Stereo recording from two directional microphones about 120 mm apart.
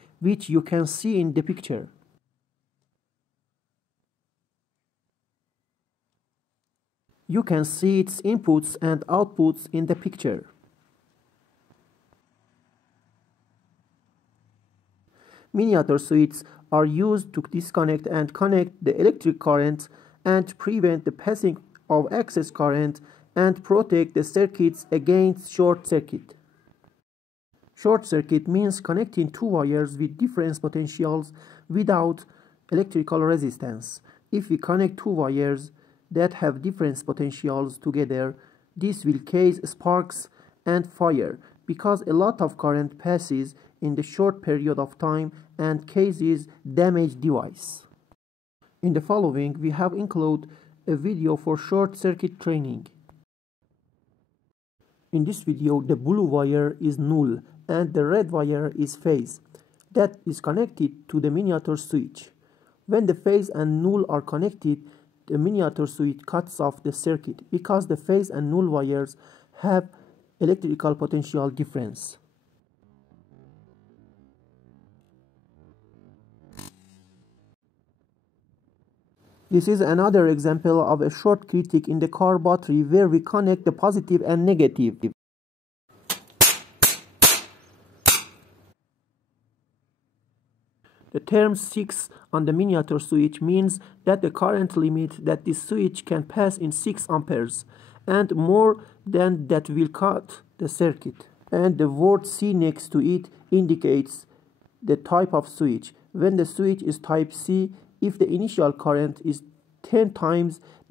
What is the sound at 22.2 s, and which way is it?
Speech, 40° right (ahead or behind).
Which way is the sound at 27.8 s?
30° right (ahead or behind).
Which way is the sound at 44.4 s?
35° right (ahead or behind).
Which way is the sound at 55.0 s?
30° right (ahead or behind).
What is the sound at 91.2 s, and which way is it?
Speech, 20° right (ahead or behind).